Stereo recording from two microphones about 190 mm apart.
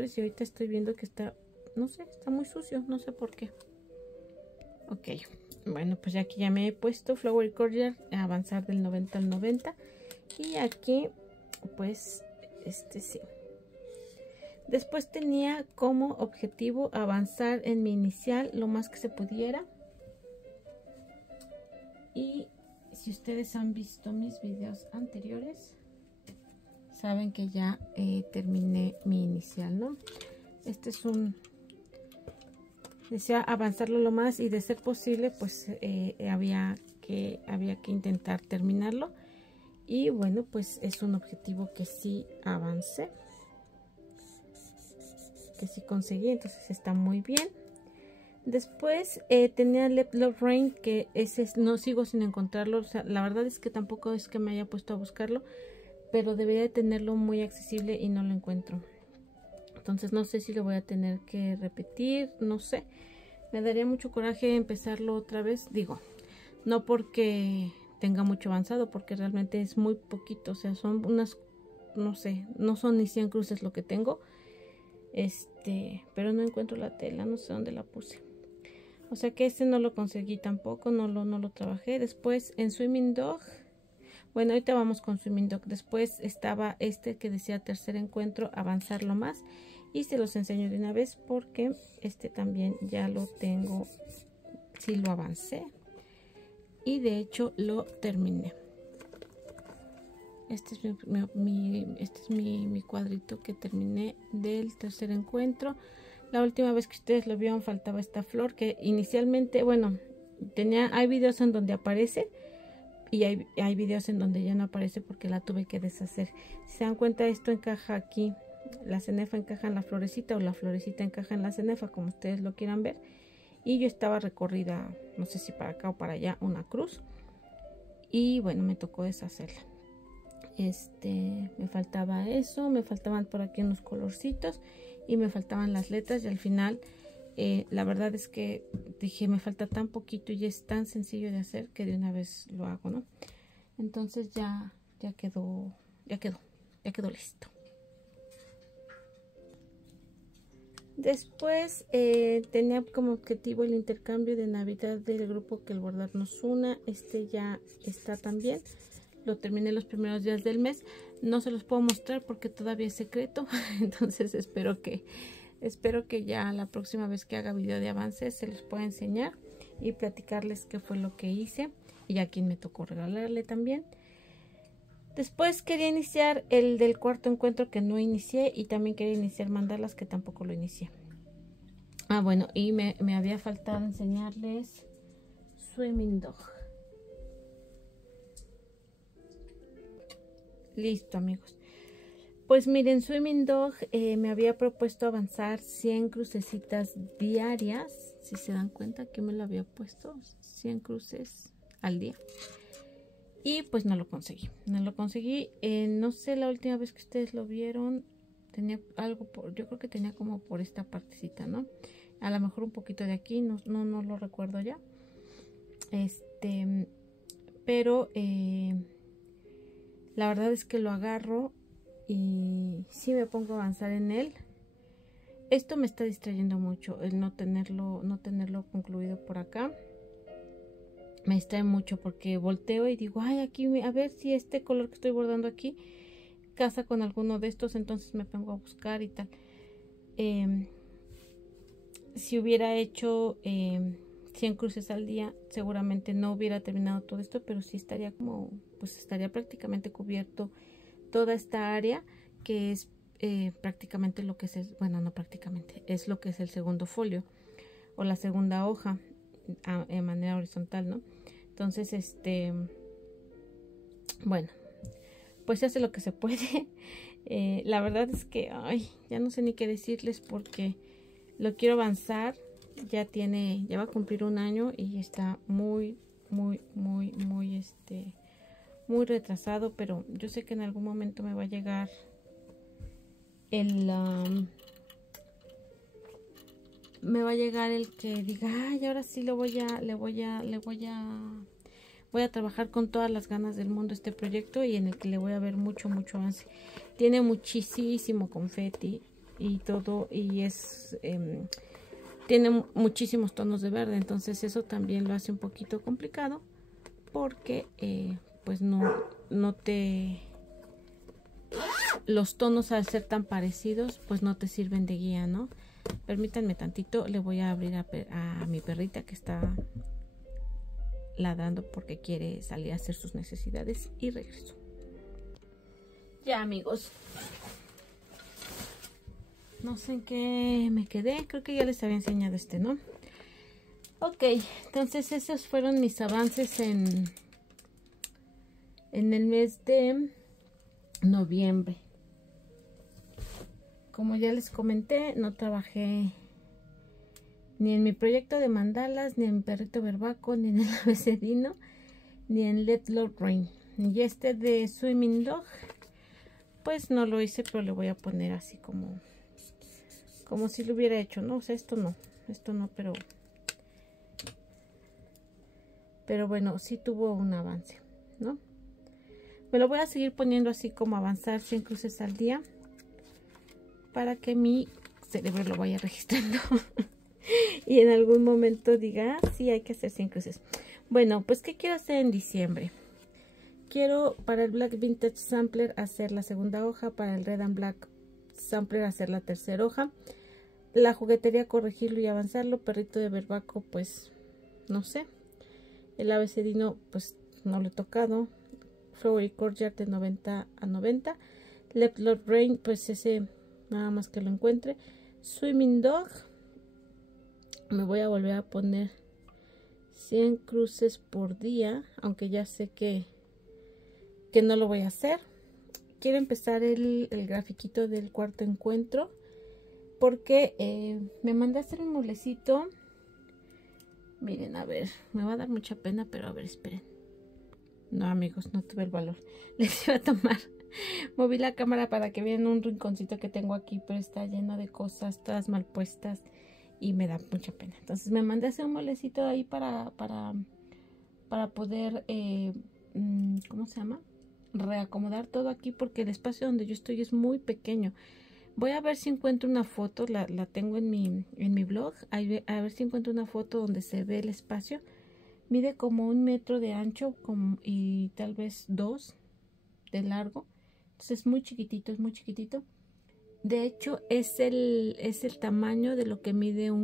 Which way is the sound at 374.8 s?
Centre (ahead or behind).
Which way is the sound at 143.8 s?
15° right (ahead or behind).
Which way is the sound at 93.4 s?
10° right (ahead or behind).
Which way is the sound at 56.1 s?
20° right (ahead or behind).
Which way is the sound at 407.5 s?
25° right (ahead or behind).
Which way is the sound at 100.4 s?
Centre (ahead or behind).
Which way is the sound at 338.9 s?
5° left (ahead or behind).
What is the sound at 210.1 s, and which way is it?
Speech, 5° right (ahead or behind).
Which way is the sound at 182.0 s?
Centre (ahead or behind).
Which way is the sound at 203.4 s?
10° left (ahead or behind).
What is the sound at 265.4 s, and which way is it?
A woman's voice, 5° right (ahead or behind).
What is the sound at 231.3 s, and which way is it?
A woman's voice, centre (ahead or behind).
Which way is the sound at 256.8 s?
Centre (ahead or behind).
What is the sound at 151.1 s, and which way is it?
Speech, 10° right (ahead or behind).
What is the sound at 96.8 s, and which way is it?
Speech, 5° left (ahead or behind).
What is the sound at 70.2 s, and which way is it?
Speech, 5° right (ahead or behind).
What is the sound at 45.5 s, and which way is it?
Speech, 20° right (ahead or behind).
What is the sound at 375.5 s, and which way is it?
A woman's voice, centre (ahead or behind).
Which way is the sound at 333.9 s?
10° left (ahead or behind).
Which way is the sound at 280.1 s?
5° right (ahead or behind).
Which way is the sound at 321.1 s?
Centre (ahead or behind).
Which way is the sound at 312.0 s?
Centre (ahead or behind).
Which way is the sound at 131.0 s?
10° right (ahead or behind).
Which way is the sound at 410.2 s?
25° right (ahead or behind).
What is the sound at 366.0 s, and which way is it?
Speech, 15° right (ahead or behind).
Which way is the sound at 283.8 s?
25° left (ahead or behind).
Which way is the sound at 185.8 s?
20° left (ahead or behind).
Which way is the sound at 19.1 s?
25° left (ahead or behind).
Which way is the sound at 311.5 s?
Centre (ahead or behind).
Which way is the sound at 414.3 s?
25° right (ahead or behind).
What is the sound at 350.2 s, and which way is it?
Speech, 15° left (ahead or behind).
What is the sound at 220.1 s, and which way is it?
A woman's voice, 5° right (ahead or behind).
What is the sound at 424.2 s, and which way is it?
A woman's voice, 15° right (ahead or behind).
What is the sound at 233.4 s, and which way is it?
Speech, 5° right (ahead or behind).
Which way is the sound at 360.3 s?
15° right (ahead or behind).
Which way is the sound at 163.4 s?
Centre (ahead or behind).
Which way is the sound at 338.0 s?
5° right (ahead or behind).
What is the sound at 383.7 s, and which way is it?
A woman's voice, 20° right (ahead or behind).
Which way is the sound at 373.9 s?
10° right (ahead or behind).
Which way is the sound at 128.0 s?
5° right (ahead or behind).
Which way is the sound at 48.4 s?
15° right (ahead or behind).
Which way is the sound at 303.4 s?
Centre (ahead or behind).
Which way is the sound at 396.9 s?
20° right (ahead or behind).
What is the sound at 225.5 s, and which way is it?
A woman's voice, 5° right (ahead or behind).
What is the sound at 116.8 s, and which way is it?
Speech, 10° right (ahead or behind).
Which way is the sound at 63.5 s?
10° left (ahead or behind).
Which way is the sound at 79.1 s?
5° right (ahead or behind).